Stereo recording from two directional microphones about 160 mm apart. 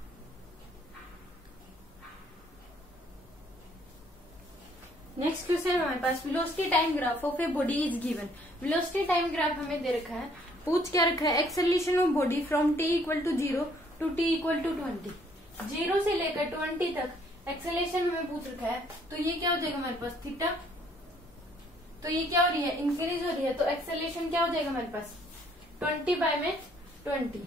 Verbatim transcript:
Next question हमारे पास velocity time graph of a body is given. Velocity time graph हमें दे रखा है, पूछ क्या रखा है, acceleration of body from T equal to zero to T equal to twenty, zero से लेकर ट्वेंटी तक एक्सेलरेशन हमें पूछ रखा है। तो ये क्या हो जाएगा हमारे पास थीटा, तो ये क्या हो रही है, इंक्रीज हो रही है, तो एक्सेलरेशन क्या हो जाएगा हमारे पास ट्वेंटी बाय में ट्वेंटी,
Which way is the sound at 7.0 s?
10° left (ahead or behind).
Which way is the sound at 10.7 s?
20° left (ahead or behind).